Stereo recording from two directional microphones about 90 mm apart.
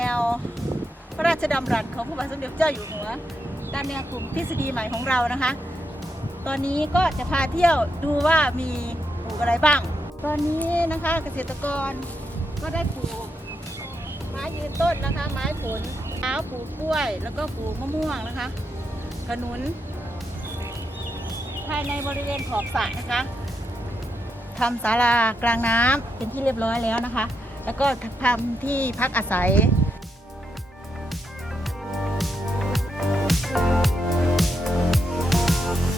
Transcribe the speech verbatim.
แนวพระราชดำรัสของพระบาทสมเด็จเจ้าอยู่หัวตามแนวกลุ่มทฤษฎีใหม่ของเรานะคะตอนนี้ก็จะพาเที่ยวดูว่ามีปลูกอะไรบ้างตอนนี้นะคะเกษตรกรก็ได้ปลูกไม้ยืนต้นนะคะไม้ผลอ้าวปลูกกล้วยแล้วก็ปลูกมะม่วงนะคะขนุนภายในบริเวณขอบสระนะคะทำศาลากลางน้ำเป็นที่เรียบร้อยแล้วนะคะแล้วก็ทำที่พักอาศัย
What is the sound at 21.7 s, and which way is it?
Speech, 20° right (ahead or behind).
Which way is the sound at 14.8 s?
10° left (ahead or behind).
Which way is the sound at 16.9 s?
5° right (ahead or behind).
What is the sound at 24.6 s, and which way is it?
Speech, 15° left (ahead or behind).